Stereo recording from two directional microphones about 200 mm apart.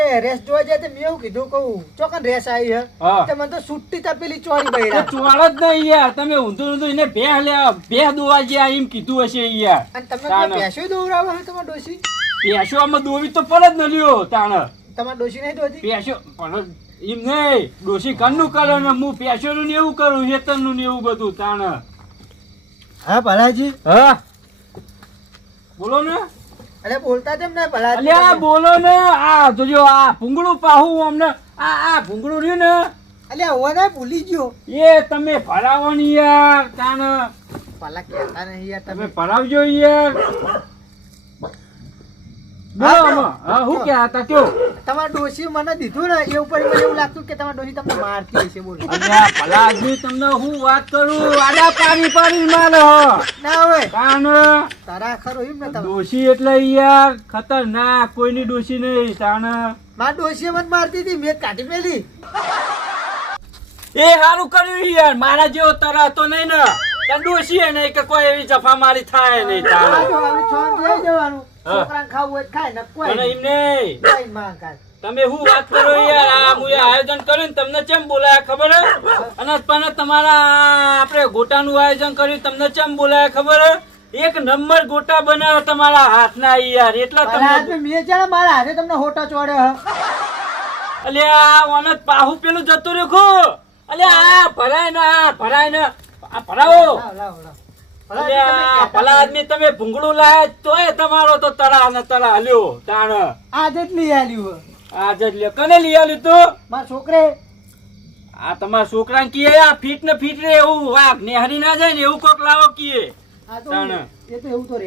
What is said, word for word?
race જોવા જાય તો મેં એવું કીધું કહું ચોકન રેસ આવી હે તો મને તો સુટ્ટી તપેલી ચોરી બૈરા ચોળ જ નહીં યાર તમે ઊંધું ઊંધું એને બે લે બે દોવા ગયા એમ કીધું હશે યાર અને તમે પેશો દોરાવો હે તમાર ડોશી પેશો આમાં દોવી તો પડે જ ન લ્યો તાણ તમાર ડોશી નહીં દોતી પેશો પણ એમ નહીં ડોશી કનનું કરે ને હું પેશોનું ને એવું કરું હેતરનું ને એવું બધું તાણ હા ભલાજી હા બોલો ને અરે બોલતા કેમ ના ભલા અલ્યા બોલો ને આ જોજો આ ભૂંગળું પાહું અમને આ આ ભૂંગળું રહ્યું ને અલ્યા ઓને ભૂલી ગયો એ તમે ભરાવો ને યાર તાણ ભલા કહેતા નહીં યાર તમે ભરાવજો યાર બોલો હા હું કે હતા કયો તમાર ડોશી મને દીધું ને એ ઉપર મને એવું લાગતું કે તમાર ડોશી તમને મારતી હશે બોલો અલ્યા ભલા આદમી તમને હું વાત કરું આડા પાણી પાણી મારો ના હોય કાન તારા ખરો એમ ને તમે ડોશી એટલે યાર ખતરનાક કોઈની ડોશી નહીં તાણ માર ડોશી મને મારતી હતી મેં કાઢી મેલી એ હારું કર્યું યાર મારા જેવો તરા તો નહીં ને ત્યાં ડોશી નહીં કે કોઈ એવી જફા મારી થાય નહીં તાણ આવી છોન લઈ જવાનું છોકરાને ખાવું હોય ખાય ને કોઈ એમ નહીં કોઈ માં કાય તમે હું વાત કરો યાર આ મુએ આયોજન કર્યું ને તમને કેમ બોલાયા ખબર હે અને પણ તમારા આપણે ગોટાનું આયોજન કર્યું તમને કેમ બોલાયા ખબર હે એક નંબર ગોટા બનાવો તમારા હાથના યાર એટલા તમે મેં જાણે મારા હાથે તમને હોટા ચોડ્યો અલ્યા ઓને પાહુ પેલું જતું રેખો અલ્યા આ ભરાય ના ભરાય ને આ ભરાવો ભલા આદમી તમે ભૂંગળું લાયા તોય તમારો તો તરા ને તરા હલ્યો તાણ આજ જ લઈ આલ્યું આજ જ લ્યો કને લઈ આલ્યું તું મારા છોકરે આ તમારા છોકરાને કીએ આ ફીટ ને ફીટ રે એવું વાઘ નેહરી ના જાય ને એવું કોક લાવો કીએ તાણ એ તો એવું તો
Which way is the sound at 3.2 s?
5° left (ahead or behind).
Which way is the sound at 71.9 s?
5° left (ahead or behind).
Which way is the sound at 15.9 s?
25° left (ahead or behind).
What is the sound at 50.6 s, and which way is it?
Speech, 15° left (ahead or behind).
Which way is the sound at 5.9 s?
25° left (ahead or behind).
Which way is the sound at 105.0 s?
30° left (ahead or behind).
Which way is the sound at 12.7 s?
30° left (ahead or behind).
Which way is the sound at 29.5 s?
50° left (ahead or behind).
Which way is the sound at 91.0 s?
30° left (ahead or behind).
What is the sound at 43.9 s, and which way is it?
Speech, 25° left (ahead or behind).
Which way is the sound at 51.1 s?
Centre (ahead or behind).